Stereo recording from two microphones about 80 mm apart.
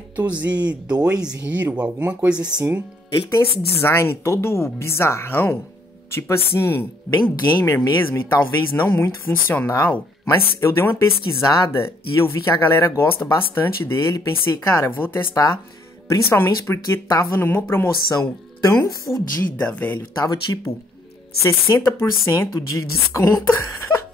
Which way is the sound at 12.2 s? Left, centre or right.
Left.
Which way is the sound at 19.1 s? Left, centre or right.
Left.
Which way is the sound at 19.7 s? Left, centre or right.
Left.